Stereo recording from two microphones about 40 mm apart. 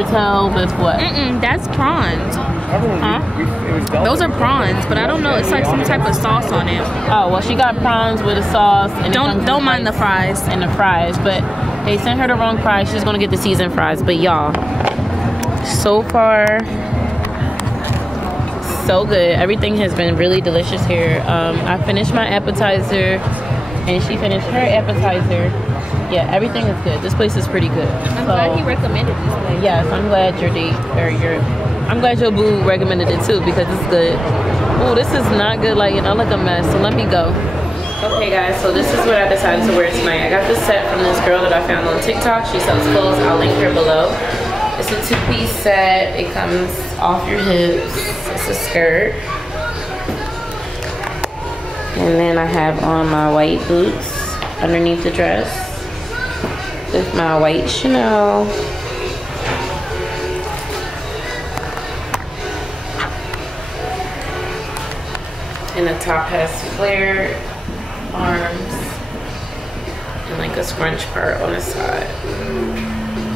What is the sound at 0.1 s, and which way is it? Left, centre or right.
Speech, centre.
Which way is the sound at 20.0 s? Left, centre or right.
Right.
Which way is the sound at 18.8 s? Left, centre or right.
Centre.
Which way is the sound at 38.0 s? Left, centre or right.
Centre.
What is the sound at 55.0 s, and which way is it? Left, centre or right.
Speech, centre.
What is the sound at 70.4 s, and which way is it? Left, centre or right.
Speech, centre.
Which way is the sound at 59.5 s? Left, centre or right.
Centre.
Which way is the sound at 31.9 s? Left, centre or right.
Centre.